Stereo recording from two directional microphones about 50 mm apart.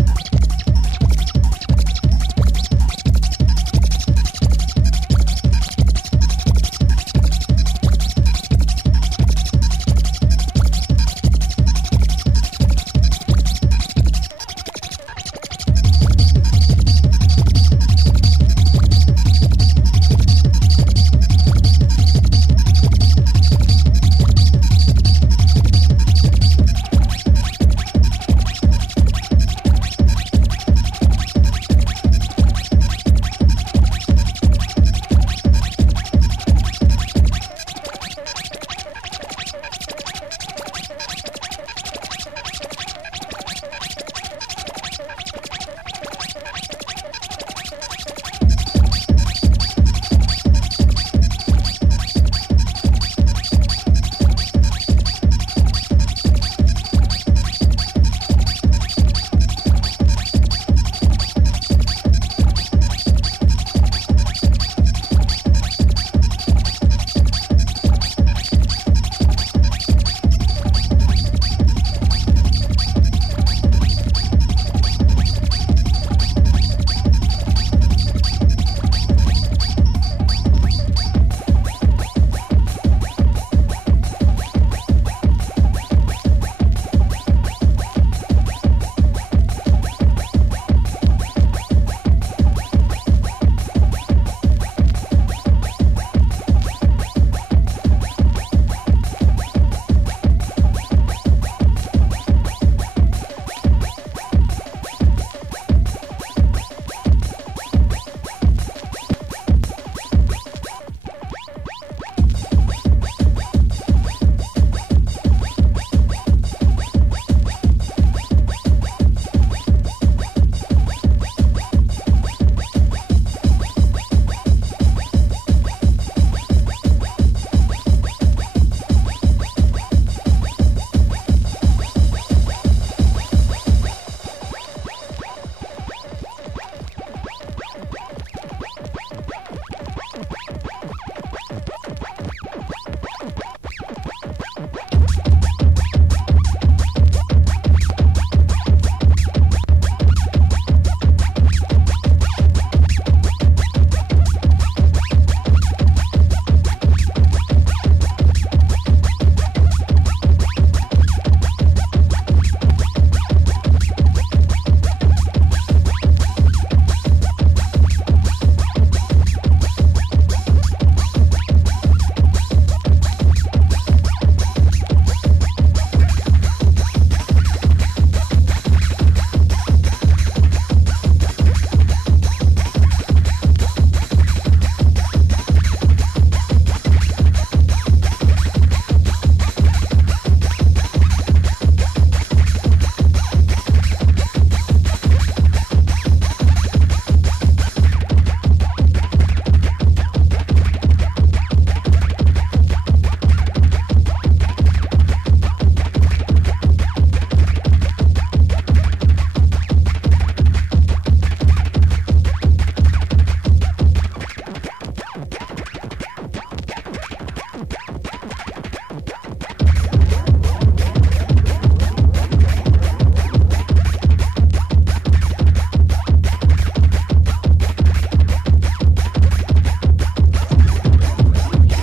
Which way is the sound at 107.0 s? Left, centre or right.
Left.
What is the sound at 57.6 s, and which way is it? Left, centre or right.
Music, left.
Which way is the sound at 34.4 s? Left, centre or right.
Left.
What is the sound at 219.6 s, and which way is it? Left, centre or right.
Music, left.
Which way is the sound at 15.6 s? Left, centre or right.
Left.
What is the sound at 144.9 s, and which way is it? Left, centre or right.
Music, left.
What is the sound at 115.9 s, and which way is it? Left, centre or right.
Music, left.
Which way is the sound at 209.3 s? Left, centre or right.
Left.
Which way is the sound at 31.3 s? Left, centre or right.
Left.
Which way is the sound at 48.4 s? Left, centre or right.
Left.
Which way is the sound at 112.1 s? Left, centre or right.
Left.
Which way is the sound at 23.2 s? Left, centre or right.
Left.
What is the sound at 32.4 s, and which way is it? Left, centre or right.
Music, left.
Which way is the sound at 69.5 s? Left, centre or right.
Left.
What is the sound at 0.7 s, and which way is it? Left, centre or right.
Music, left.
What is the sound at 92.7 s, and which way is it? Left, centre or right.
Music, left.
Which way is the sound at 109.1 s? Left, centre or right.
Left.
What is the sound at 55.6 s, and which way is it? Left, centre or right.
Music, left.